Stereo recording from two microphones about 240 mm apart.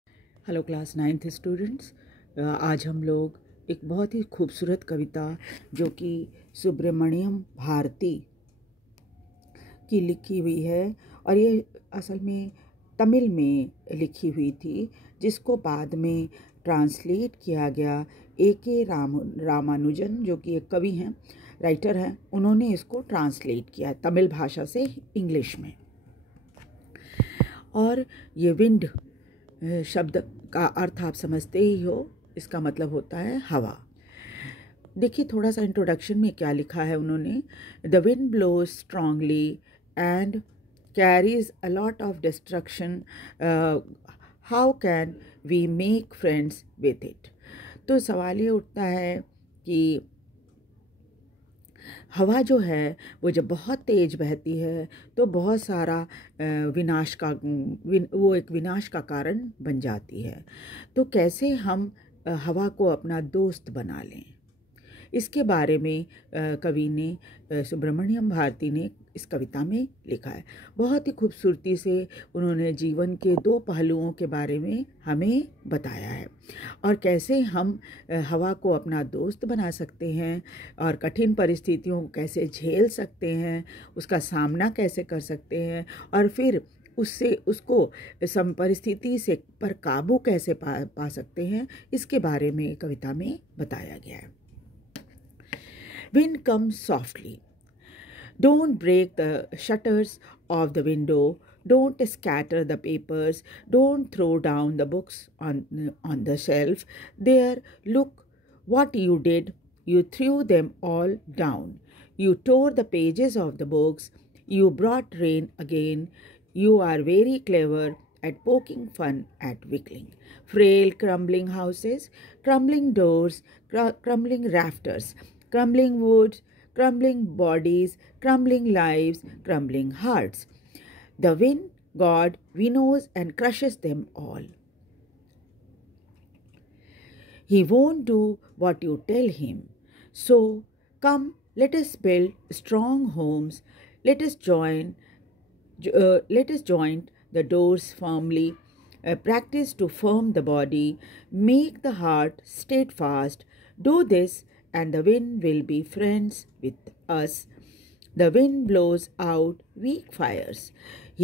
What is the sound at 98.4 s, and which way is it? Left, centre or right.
Speech, left.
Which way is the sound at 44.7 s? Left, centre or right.
Left.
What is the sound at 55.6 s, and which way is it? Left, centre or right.
A woman's voice, left.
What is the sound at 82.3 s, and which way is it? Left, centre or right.
Speech, centre.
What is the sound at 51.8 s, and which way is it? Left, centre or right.
A woman's voice, left.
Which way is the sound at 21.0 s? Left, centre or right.
Left.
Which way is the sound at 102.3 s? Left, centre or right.
Left.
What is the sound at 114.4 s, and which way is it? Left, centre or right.
Speech, left.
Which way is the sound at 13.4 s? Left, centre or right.
Left.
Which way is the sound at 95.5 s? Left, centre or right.
Left.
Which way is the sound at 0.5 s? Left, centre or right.
Left.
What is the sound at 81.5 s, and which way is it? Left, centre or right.
Speech, centre.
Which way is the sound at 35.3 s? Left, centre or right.
Left.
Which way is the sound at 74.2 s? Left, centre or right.
Left.